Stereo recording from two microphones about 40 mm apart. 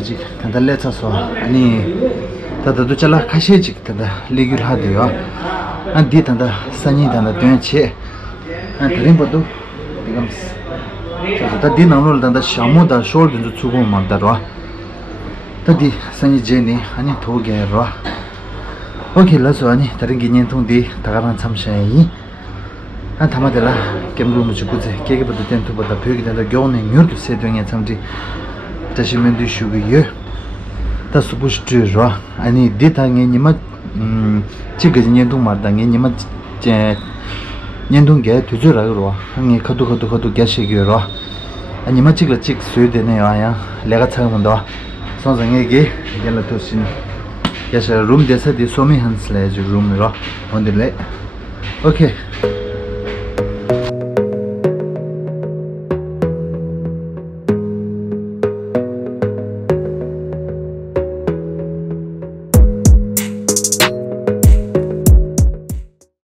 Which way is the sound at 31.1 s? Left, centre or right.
Left.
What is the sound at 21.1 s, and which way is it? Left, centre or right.
Speech, left.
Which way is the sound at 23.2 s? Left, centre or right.
Left.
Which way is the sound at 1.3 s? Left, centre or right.
Left.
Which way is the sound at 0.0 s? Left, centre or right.
Left.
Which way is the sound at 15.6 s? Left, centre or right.
Left.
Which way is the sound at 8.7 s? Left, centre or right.
Left.